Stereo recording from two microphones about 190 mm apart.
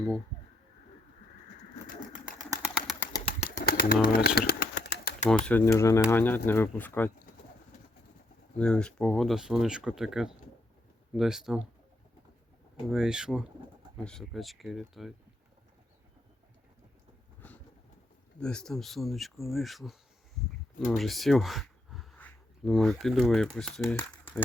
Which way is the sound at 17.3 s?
10° left (ahead or behind).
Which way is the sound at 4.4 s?
50° left (ahead or behind).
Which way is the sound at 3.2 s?
30° left (ahead or behind).